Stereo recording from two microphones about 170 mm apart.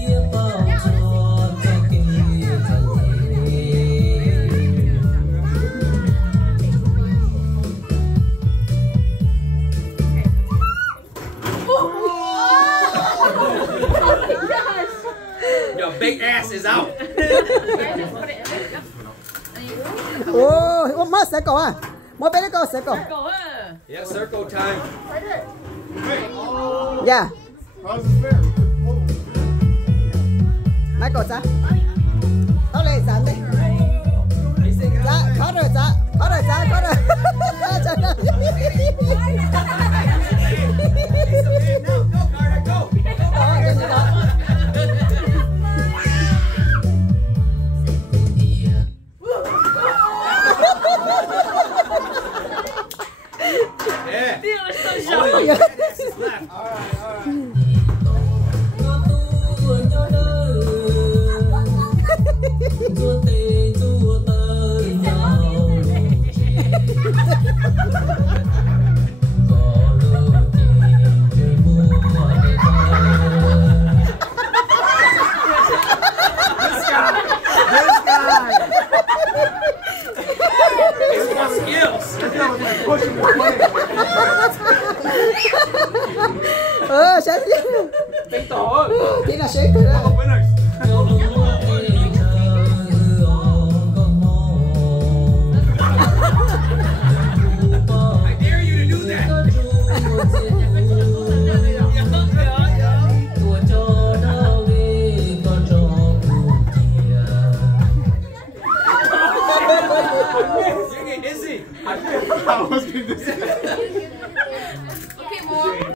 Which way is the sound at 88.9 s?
30° left (ahead or behind).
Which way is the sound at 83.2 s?
25° left (ahead or behind).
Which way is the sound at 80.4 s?
25° left (ahead or behind).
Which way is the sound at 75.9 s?
15° left (ahead or behind).